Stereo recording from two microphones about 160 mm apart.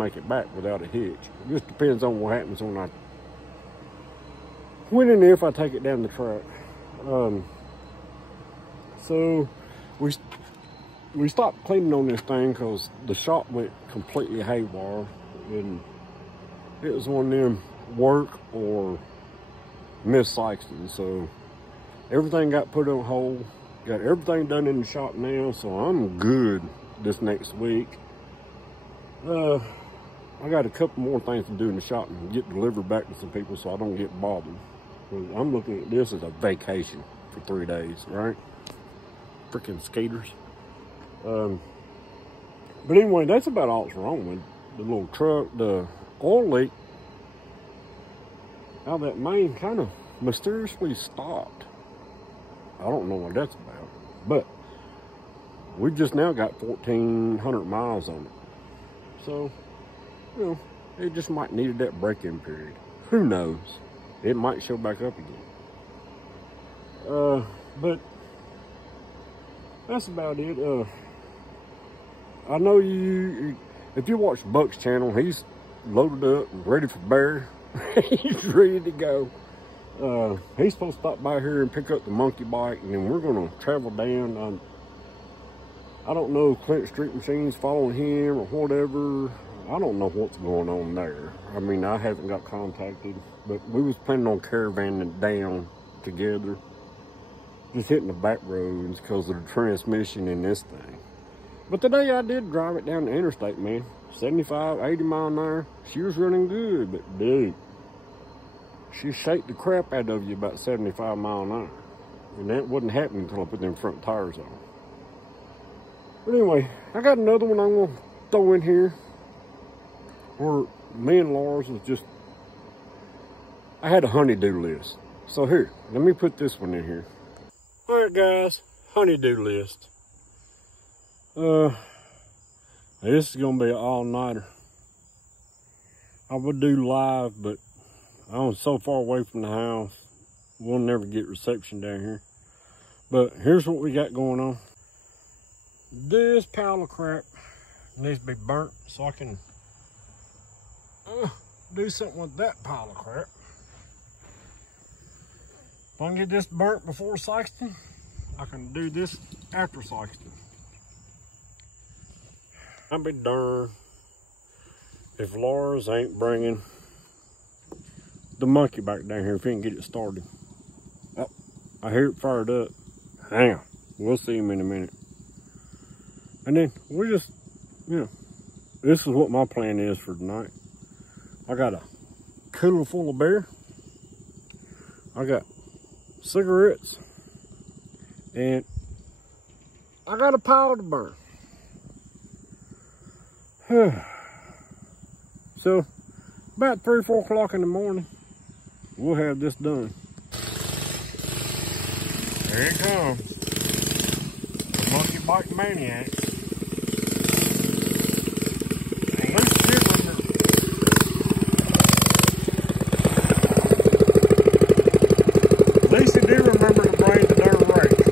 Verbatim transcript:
make it back without a hitch. It just depends on what happens when I, when and if I take it down the track. Um, so we we stopped cleaning on this thing because the shop went completely haywire, and it was one of them work or miss Sykeston. So everything got put on hold. Got everything done in the shop now, so I'm good this next week. Uh, I got a couple more things to do in the shop and get delivered back to some people so I don't get bothered. I'm looking at this as a vacation for three days, right? Freaking skaters. Um, but anyway, that's about all that's wrong with the little truck. The oil leak out of that main kind of mysteriously stopped. I don't know what that's about, but we just now got fourteen hundred miles on it. So, you know, it just might needed that break-in period. Who knows? It might show back up again. Uh, but that's about it. Uh, I know you, if you watch Buck's channel, he's loaded up and ready for bear. He's ready to go. Uh, he's supposed to stop by here and pick up the monkey bike, and then we're going to travel down. Um, I don't know if Clint Street Machine's following him or whatever. I don't know what's going on there. I mean, I haven't got contacted, but we was planning on caravanning down together, just hitting the back roads because of the transmission in this thing. But today I did drive it down the interstate, man. seventy-five, eighty mile an hour. She was running good, but dude, she shaked the crap out of you about seventy-five mile an hour. And that wouldn't happen until I put them front tires on. But anyway, I got another one I'm going to throw in here. Where me and Lars was just, I had a honeydew list. So here, let me put this one in here. All right, guys, honeydew list. Uh, this is going to be an all-nighter. I would do live, but I'm so far away from the house, we'll never get reception down here. But here's what we got going on. This pile of crap needs to be burnt so I can uh, do something with that pile of crap. If I can get this burnt before Sykeston, I can do this after Sykeston. I'll be darned if Lars ain't bringing the monkey back down here if he can get it started. Oh, I hear it fired up. Hang on, we'll see him in a minute. And then we just, you know, this is what my plan is for tonight. I got a cooler full of beer. I got cigarettes. And I got a pile to burn. So, about three, four o'clock in the morning, we'll have this done. There it comes. The monkey bike maniac. At least he did remember to bring the dirt rake.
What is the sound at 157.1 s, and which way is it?
Speech, 15° right (ahead or behind).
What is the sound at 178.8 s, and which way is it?
Speech, 10° left (ahead or behind).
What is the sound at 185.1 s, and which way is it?
Speech, centre (ahead or behind).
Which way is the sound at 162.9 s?
Centre (ahead or behind).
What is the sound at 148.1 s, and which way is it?
Speech, 15° right (ahead or behind).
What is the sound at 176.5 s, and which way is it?
Speech, 5° left (ahead or behind).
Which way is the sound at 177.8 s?
15° left (ahead or behind).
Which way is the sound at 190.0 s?
25° right (ahead or behind).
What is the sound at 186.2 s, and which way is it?
Cricket, centre (ahead or behind).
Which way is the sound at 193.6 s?
10° left (ahead or behind).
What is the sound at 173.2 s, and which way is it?
Cricket, 10° left (ahead or behind).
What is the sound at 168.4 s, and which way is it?
Speech, 5° left (ahead or behind).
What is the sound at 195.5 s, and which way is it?
Cricket, 15° left (ahead or behind).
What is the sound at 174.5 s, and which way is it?
Cricket, 5° left (ahead or behind).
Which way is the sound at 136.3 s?
10° left (ahead or behind).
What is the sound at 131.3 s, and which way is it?
Speech, 5° left (ahead or behind).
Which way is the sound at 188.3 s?
5° left (ahead or behind).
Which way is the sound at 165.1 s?
5° left (ahead or behind).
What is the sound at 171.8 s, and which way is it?
Speech, 5° left (ahead or behind).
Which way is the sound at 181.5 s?
Centre (ahead or behind).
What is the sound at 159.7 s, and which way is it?
Speech, 10° right (ahead or behind).